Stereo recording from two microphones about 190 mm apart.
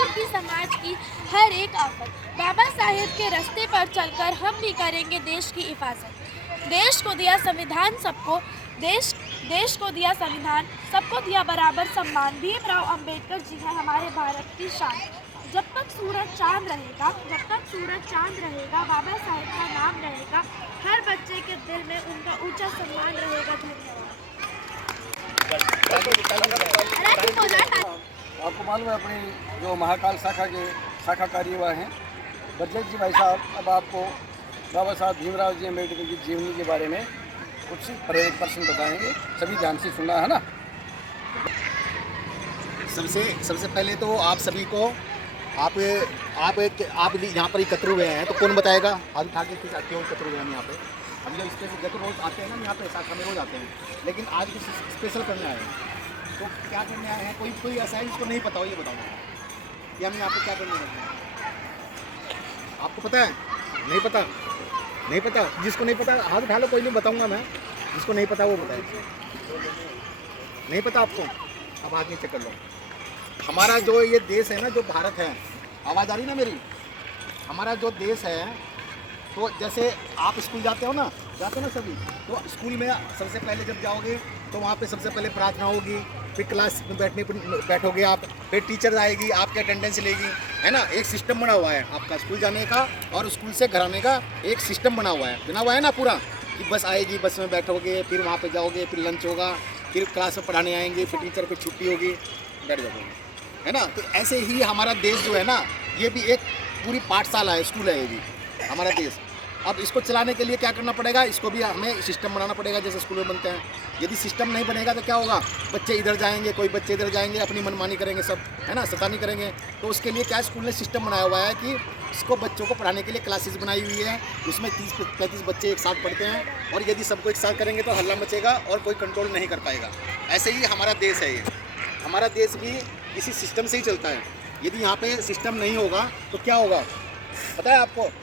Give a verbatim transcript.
कि समाज की हर एक आफत। बाबा साहेब के रास्ते पर चलकर हम भी करेंगे देश की हिफाजत। देश को दिया संविधान सबको देश देश को दिया संविधान सबको दिया बराबर सम्मान। भीमराव अंबेडकर जी हैं हमारे भारत की शान। जब तक सूरज चांद रहेगा जब तक सूरज चांद रहेगा बाबा साहेब का नाम रहेगा। हर बच्चे के दिल में उनका ऊंचा सम्मान रहेगा। धन्यवाद। आपको मालूम है अपनी जो महाकाल शाखा के शाखा कार्यवाह हैं ब्रजेश जी भाई साहब, अब आपको बाबा साहब भीमराव जी अम्बेडकर की जीवनी के बारे में कुछ प्रेरक प्रश्न बताएंगे। सभी ध्यान से सुनना है ना। सबसे सबसे पहले तो आप सभी को आप आप आप यहाँ पर एकत्र हुए हैं तो कौन बताएगा? आज उठा के क्यों एकत्र हुए हैं यहाँ पे? अभी जो स्पेशल जब रोज आते हैं ना यहाँ पे शाखा में रोज आते हैं, लेकिन आज कुछ स्पेशल करने आए हैं। तो क्या करने आए हैं? कोई कोई ऐसा है जिसको नहीं पता हो ये बताओ कि हम यहाँ पे क्या करने आए हैं? आपको पता है? नहीं पता? नहीं पता? जिसको नहीं पता हाथ उठा लो, कोई नहीं बताऊँगा मैं। जिसको नहीं पता वो बताए। नहीं पता आपको? अब हाथ नीचे कर लो। हमारा जो ये देश है ना, जो भारत है, आवाज़ आ रही ना मेरी? हमारा जो देश है, तो जैसे आप स्कूल जाते हो ना, जाते हो ना सभी, तो स्कूल में सबसे पहले जब जाओगे तो वहाँ पे सबसे पहले प्रार्थना होगी, फिर क्लास में बैठने बैठोगे आप, फिर टीचर आएगी, आपकी अटेंडेंस लेगी, है ना। एक सिस्टम बना हुआ है आपका स्कूल जाने का और स्कूल से घर आने का एक सिस्टम बना हुआ है बना हुआ है ना पूरा, कि बस आएगी, बस में बैठोगे, फिर वहाँ पर जाओगे, फिर लंच होगा, फिर क्लास में पढ़ाने आएंगे, फिर टीचर को छुट्टी होगी, बैठ जाओगे, है ना। तो ऐसे ही हमारा देश जो है ना, ये भी एक पूरी पाठशाला है, स्कूल है ये भी हमारा देश। अब इसको चलाने के लिए क्या करना पड़ेगा? इसको भी हमें सिस्टम बनाना पड़ेगा जैसे स्कूल में बनते हैं। यदि सिस्टम नहीं बनेगा तो क्या होगा? बच्चे इधर जाएंगे, कोई बच्चे इधर जाएंगे, अपनी मनमानी करेंगे सब, है ना, शैतानी करेंगे। तो उसके लिए क्या स्कूल ने सिस्टम बनाया हुआ है कि इसको बच्चों को पढ़ाने के लिए क्लासेस बनाई हुई है। उसमें तीस पैंतीस बच्चे एक साथ पढ़ते हैं और यदि सबको एक साथ करेंगे तो हल्ला मचेगा और कोई कंट्रोल नहीं कर पाएगा। ऐसे ही हमारा देश है, ये हमारा देश भी इसी सिस्टम से ही चलता है। यदि यहाँ पे सिस्टम नहीं होगा तो क्या होगा पता है आपको?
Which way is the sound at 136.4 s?
45° right (ahead or behind).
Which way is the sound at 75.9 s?
25° left (ahead or behind).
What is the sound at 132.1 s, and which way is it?
Speech, 55° left (ahead or behind).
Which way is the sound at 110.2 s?
5° left (ahead or behind).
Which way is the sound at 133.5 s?
40° left (ahead or behind).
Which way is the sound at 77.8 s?
25° left (ahead or behind).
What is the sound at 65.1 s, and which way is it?
Speech, 60° left (ahead or behind).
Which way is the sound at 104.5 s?
10° left (ahead or behind).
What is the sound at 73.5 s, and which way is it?
Speech, 65° left (ahead or behind).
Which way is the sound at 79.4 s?
10° left (ahead or behind).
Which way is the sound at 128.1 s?
70° left (ahead or behind).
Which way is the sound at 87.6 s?
50° left (ahead or behind).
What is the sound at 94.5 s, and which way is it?
Speech, 25° left (ahead or behind).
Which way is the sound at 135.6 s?
30° right (ahead or behind).